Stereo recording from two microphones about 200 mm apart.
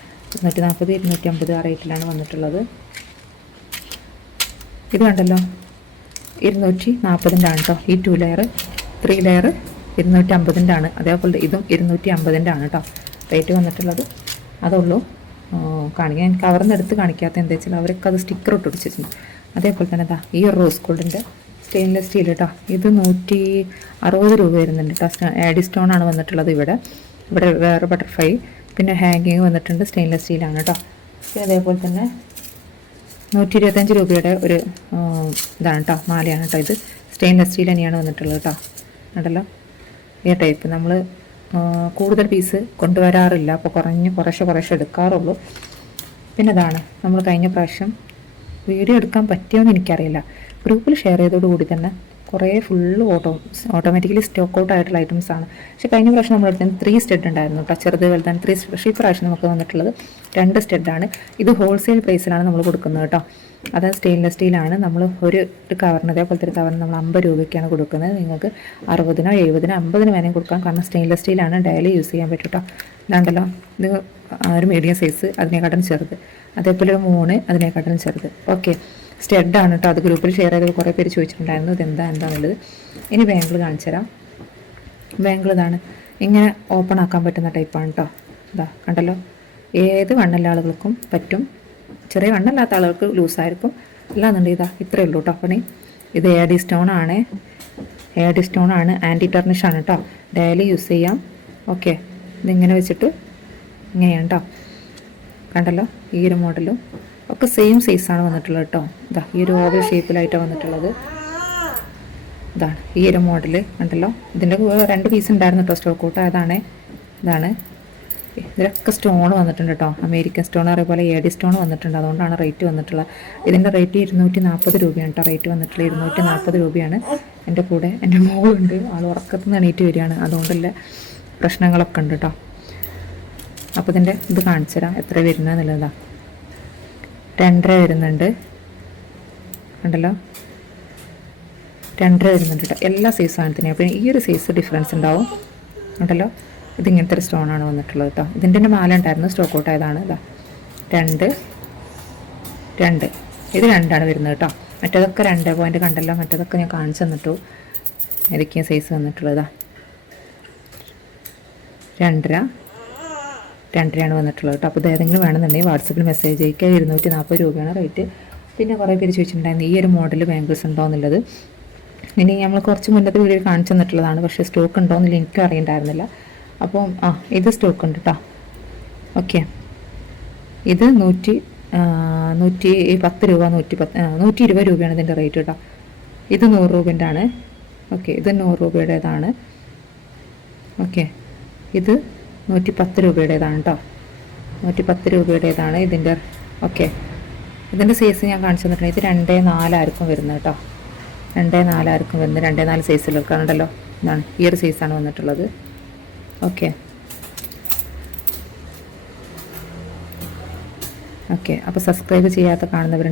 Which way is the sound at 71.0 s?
50° left (ahead or behind).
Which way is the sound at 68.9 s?
50° left (ahead or behind).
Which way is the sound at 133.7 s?
55° left (ahead or behind).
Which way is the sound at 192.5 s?
50° left (ahead or behind).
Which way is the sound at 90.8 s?
40° left (ahead or behind).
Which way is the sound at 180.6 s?
50° left (ahead or behind).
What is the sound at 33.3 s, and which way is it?
Speech, 50° left (ahead or behind).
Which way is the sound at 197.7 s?
50° left (ahead or behind).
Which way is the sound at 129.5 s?
50° left (ahead or behind).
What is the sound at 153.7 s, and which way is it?
A woman's voice, 55° left (ahead or behind).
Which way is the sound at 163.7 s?
50° left (ahead or behind).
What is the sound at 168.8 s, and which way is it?
Speech, 50° left (ahead or behind).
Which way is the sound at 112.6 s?
50° left (ahead or behind).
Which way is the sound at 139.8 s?
55° left (ahead or behind).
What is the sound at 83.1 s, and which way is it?
Speech, 55° left (ahead or behind).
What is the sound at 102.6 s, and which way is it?
Speech, 50° left (ahead or behind).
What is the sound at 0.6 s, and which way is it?
Speech, 55° left (ahead or behind).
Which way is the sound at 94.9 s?
55° left (ahead or behind).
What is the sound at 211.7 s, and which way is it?
Speech, 50° left (ahead or behind).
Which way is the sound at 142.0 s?
50° left (ahead or behind).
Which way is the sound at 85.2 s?
50° left (ahead or behind).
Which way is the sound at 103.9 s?
50° left (ahead or behind).